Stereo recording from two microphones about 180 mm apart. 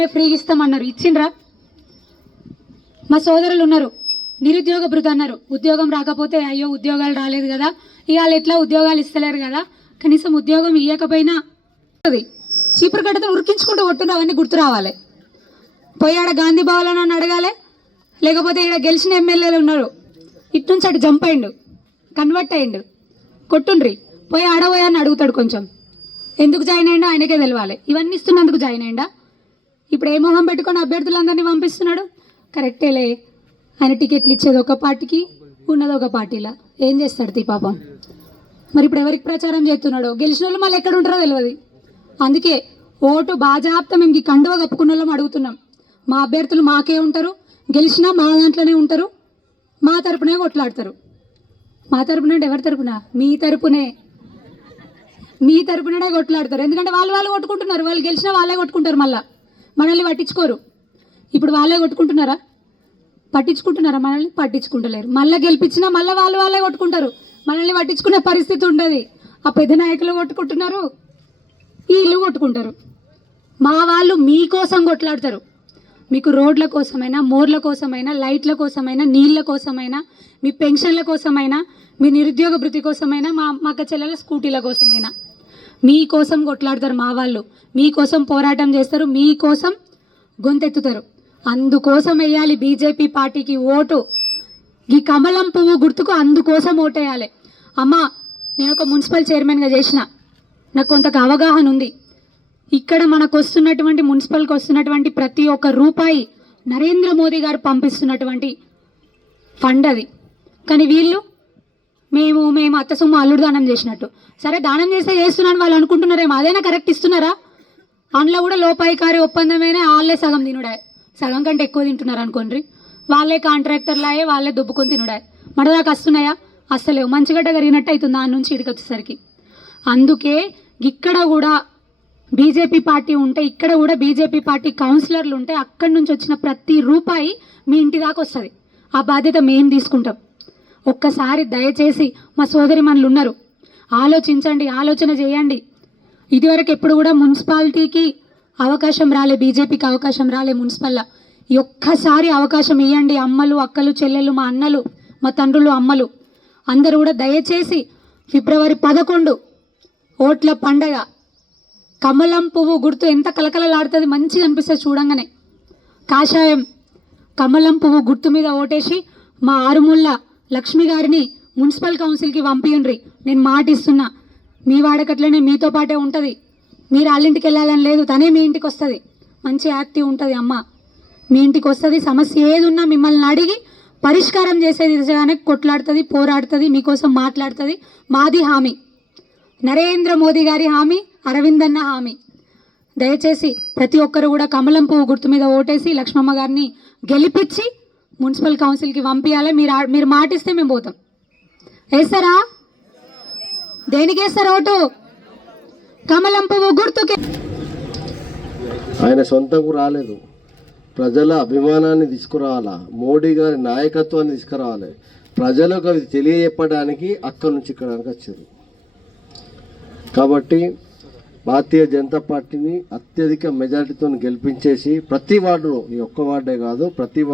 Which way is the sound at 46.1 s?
20° left (ahead or behind).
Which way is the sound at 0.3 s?
Centre (ahead or behind).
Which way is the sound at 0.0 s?
20° left (ahead or behind).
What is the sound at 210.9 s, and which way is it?
A man's voice, 5° right (ahead or behind).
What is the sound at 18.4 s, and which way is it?
A woman's voice, 15° left (ahead or behind).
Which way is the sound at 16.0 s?
20° left (ahead or behind).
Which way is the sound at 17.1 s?
Centre (ahead or behind).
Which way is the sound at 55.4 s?
20° left (ahead or behind).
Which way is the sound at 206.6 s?
20° left (ahead or behind).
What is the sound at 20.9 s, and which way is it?
A woman's voice, 5° left (ahead or behind).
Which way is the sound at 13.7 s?
15° left (ahead or behind).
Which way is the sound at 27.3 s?
10° left (ahead or behind).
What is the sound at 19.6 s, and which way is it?
A man's voice, centre (ahead or behind).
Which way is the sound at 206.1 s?
5° left (ahead or behind).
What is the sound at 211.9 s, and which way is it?
A man's voice, 10° left (ahead or behind).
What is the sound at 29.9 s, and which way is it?
A woman's voice, 20° left (ahead or behind).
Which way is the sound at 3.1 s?
Centre (ahead or behind).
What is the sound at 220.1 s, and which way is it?
A man's voice, 5° left (ahead or behind).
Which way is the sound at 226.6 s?
5° right (ahead or behind).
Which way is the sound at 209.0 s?
5° left (ahead or behind).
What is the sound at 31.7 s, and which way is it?
A woman's voice, 10° left (ahead or behind).